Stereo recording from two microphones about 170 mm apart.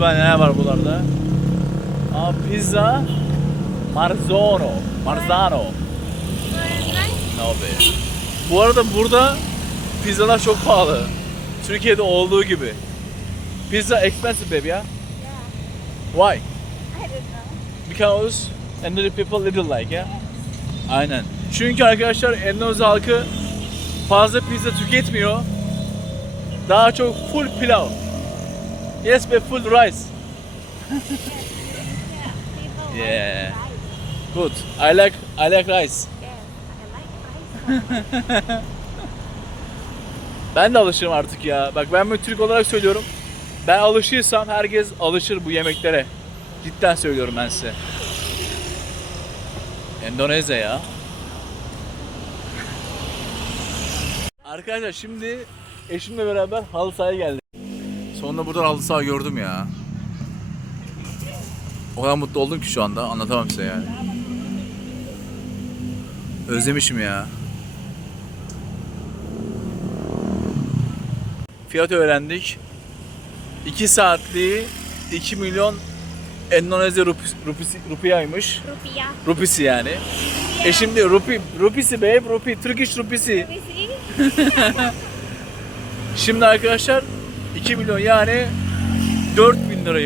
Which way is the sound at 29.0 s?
5° left (ahead or behind).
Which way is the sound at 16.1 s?
5° left (ahead or behind).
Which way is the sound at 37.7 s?
20° left (ahead or behind).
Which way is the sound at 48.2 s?
55° left (ahead or behind).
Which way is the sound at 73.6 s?
5° left (ahead or behind).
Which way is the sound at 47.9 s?
35° left (ahead or behind).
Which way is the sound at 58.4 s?
20° left (ahead or behind).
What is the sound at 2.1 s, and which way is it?
Speech, 10° left (ahead or behind).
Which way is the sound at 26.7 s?
5° left (ahead or behind).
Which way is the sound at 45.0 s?
10° left (ahead or behind).